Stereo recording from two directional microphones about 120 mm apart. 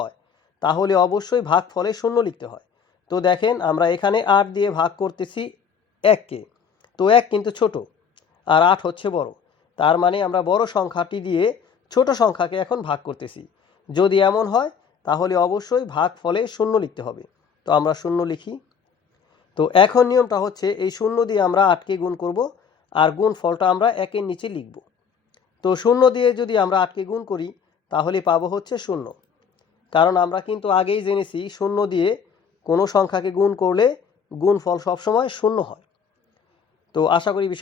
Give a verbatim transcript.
হয় তাহলে অবশ্যই ভাগফলে শূন্য লিখতে হয়। তো দেখেন আমরা এখানে আট দিয়ে ভাগ করতেছি এককে, তো এক কিন্তু ছোট আর আট হচ্ছে বড়, তার মানে আমরা বড় সংখ্যাটি দিয়ে ছোট সংখ্যাকে এখন ভাগ করতেছি। যদি এমন হয় তাহলে অবশ্যই ভাগফলে শূন্য লিখতে হবে। তো আমরা শূন্য লিখি। তো এখন নিয়মটা হচ্ছে এই শূন্য দিয়ে আমরা আটকে গুণ করব আর গুণ ফলটা আমরা একের নিচে লিখব। তো শূন্য দিয়ে যদি আমরা আটকে গুণ করি তাহলে পাবো হচ্ছে শূন্য, কারণ আমরা কিন্তু আগেই জেনেছি শূন্য দিয়ে কোনো সংখ্যাকে গুণ করলে গুণফল সবসময় শূন্য হয়। তো আশা করি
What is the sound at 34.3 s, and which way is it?
Speech, 25° left (ahead or behind).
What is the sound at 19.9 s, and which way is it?
Speech, 30° left (ahead or behind).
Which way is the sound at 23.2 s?
35° left (ahead or behind).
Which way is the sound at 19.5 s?
45° left (ahead or behind).